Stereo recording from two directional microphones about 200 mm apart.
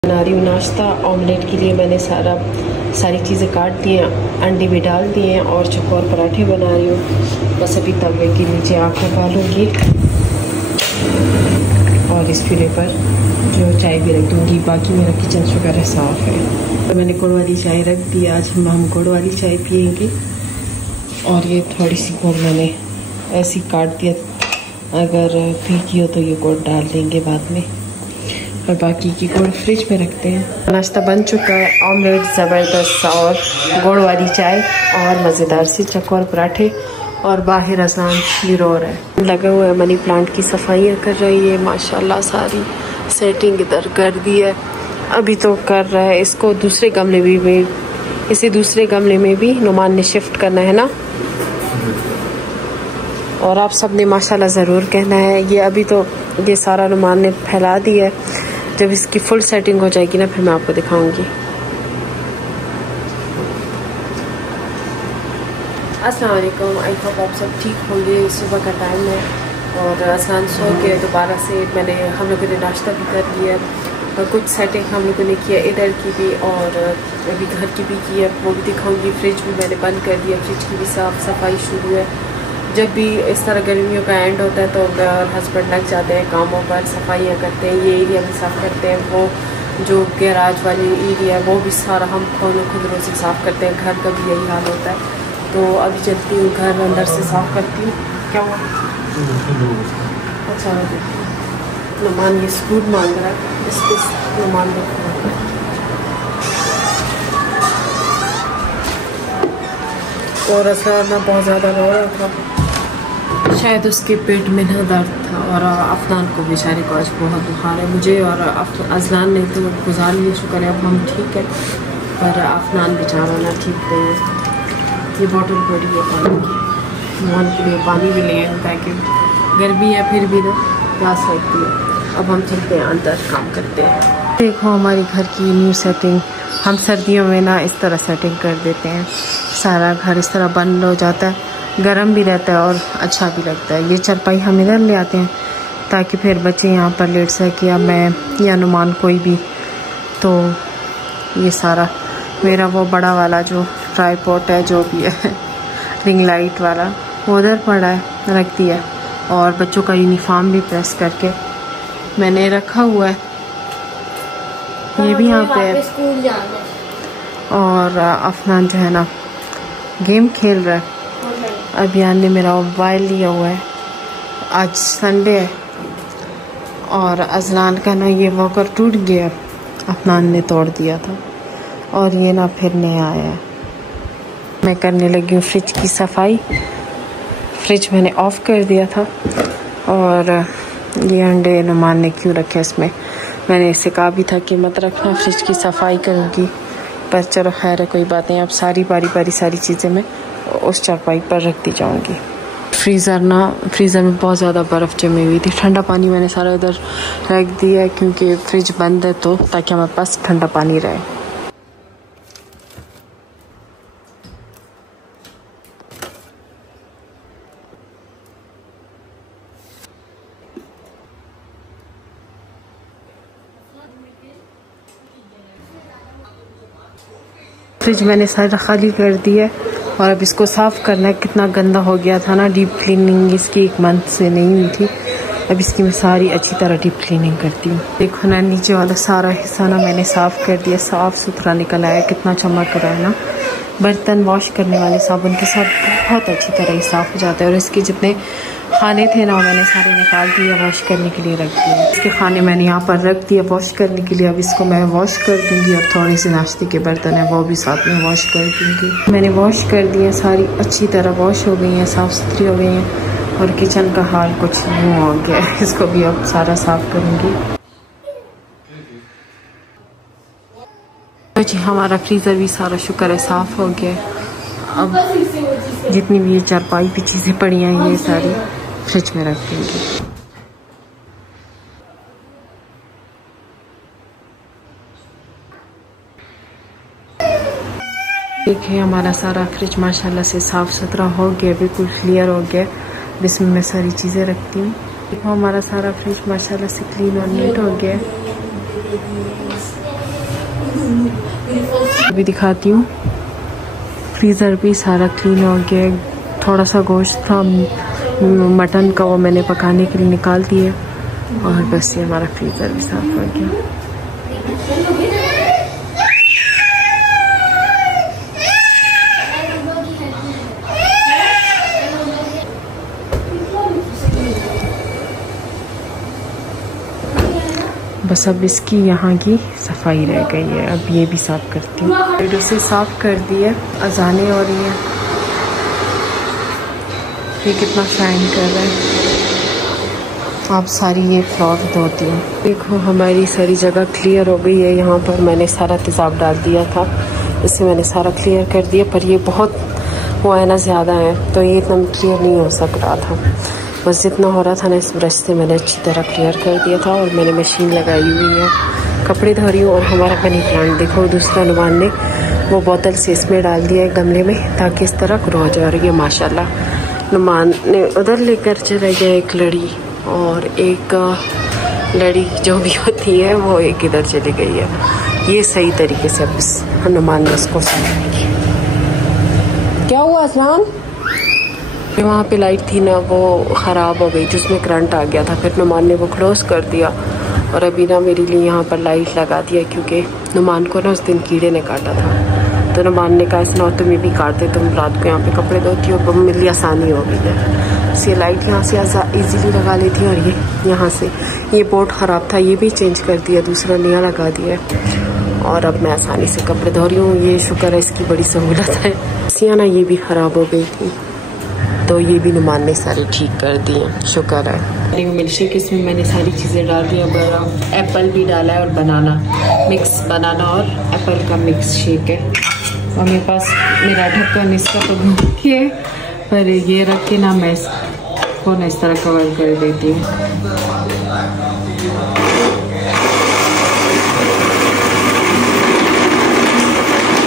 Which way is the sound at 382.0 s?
Centre (ahead or behind).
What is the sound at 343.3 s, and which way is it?
A woman's voice, 10° right (ahead or behind).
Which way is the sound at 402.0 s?
10° right (ahead or behind).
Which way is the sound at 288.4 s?
5° right (ahead or behind).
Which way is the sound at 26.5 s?
35° left (ahead or behind).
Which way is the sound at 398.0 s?
10° right (ahead or behind).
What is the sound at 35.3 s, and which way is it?
Speech, 10° right (ahead or behind).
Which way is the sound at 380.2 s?
20° left (ahead or behind).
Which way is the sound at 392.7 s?
5° right (ahead or behind).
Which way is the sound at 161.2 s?
10° right (ahead or behind).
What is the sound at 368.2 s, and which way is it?
Speech, 10° right (ahead or behind).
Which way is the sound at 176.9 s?
20° right (ahead or behind).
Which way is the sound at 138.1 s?
10° right (ahead or behind).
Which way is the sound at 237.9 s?
10° right (ahead or behind).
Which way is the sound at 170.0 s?
10° right (ahead or behind).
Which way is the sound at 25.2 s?
30° left (ahead or behind).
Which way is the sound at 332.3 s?
10° right (ahead or behind).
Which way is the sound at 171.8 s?
5° right (ahead or behind).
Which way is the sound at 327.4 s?
10° right (ahead or behind).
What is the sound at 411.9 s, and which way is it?
Speech, 10° right (ahead or behind).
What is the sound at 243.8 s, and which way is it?
A woman's voice, 10° right (ahead or behind).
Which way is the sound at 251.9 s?
10° right (ahead or behind).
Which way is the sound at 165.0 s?
10° right (ahead or behind).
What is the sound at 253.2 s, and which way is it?
Speech, 10° right (ahead or behind).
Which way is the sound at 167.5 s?
10° right (ahead or behind).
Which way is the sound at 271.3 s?
5° right (ahead or behind).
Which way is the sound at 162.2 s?
Centre (ahead or behind).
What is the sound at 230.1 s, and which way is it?
A woman's voice, 15° right (ahead or behind).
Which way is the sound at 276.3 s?
10° right (ahead or behind).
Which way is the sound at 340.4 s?
20° right (ahead or behind).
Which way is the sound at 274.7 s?
20° right (ahead or behind).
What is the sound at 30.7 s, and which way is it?
Speech, 15° right (ahead or behind).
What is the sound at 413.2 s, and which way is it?
Speech, 30° right (ahead or behind).